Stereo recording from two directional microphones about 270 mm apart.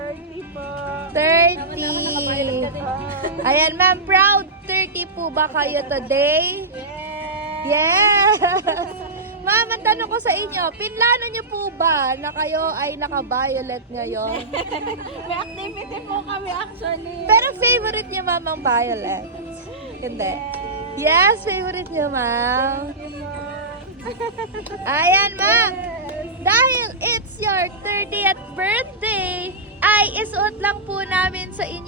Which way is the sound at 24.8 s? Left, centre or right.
Centre.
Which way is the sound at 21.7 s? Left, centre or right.
Centre.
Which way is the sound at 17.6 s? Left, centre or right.
Centre.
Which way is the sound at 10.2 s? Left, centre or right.
Centre.